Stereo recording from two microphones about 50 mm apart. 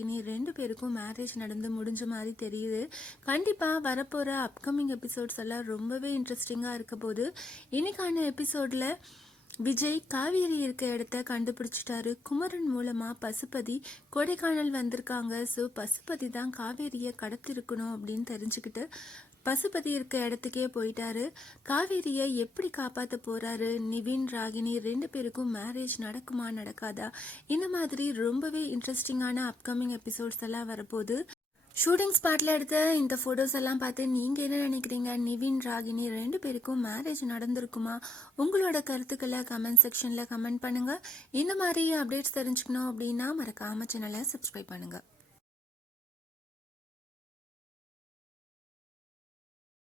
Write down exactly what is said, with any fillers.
இனி ரெண்டு பேருக்கும் மேரேஜ் நடந்து முடிஞ்ச மாதிரி தெரியுது. கண்டிப்பாக வரப்போகிற அப்கமிங் எபிசோட்ஸ் எல்லாம் ரொம்பவே இன்ட்ரெஸ்டிங்காக இருக்க போது. இன்னைக்கான எபிசோடில் விஜய் காவேரி இருக்க இடத்த கண்டுபிடிச்சிட்டாரு. குமரன் மூலமாக பசுபதி கொடைக்கானல் வந்திருக்காங்க. ஸோ பசுபதி தான் காவேரியை கடத்திருக்கணும் அப்படின்னு தெரிஞ்சுக்கிட்டு பசுபதி இருக்க இடத்துக்கே போயிட்டாரு. காவேரியை எப்படி காப்பாற்ற போறாரு? நிவின் ராகினி ரெண்டு பேருக்கும் மேரேஜ் நடக்குமா நடக்காதா? இந்த மாதிரி ரொம்பவே இன்ட்ரெஸ்டிங்கான அப்கமிங் எபிசோட்ஸ் எல்லாம் வரப்போகுது. ஷூட்டிங் ஸ்பாட்ல எடுத்த இந்த போட்டோஸ் எல்லாம் பார்த்து நீங்க என்ன நினைக்கிறீங்க? நிவின் ராகினி ரெண்டு பேருக்கும் மேரேஜ் நடந்திருக்குமா? உங்களோட கருத்துக்களை கமெண்ட் செக்ஷன்ல கமெண்ட் பண்ணுங்க. இந்த மாதிரி அப்டேட்ஸ் தெரிஞ்சுக்கணும் அப்படின்னா மறக்காம சேனலை சப்ஸ்கிரைப் பண்ணுங்க.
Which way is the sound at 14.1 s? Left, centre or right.
Left.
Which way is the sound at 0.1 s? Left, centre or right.
Left.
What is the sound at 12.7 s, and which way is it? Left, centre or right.
Speech, left.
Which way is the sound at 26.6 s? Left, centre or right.
Left.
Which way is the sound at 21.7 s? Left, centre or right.
Left.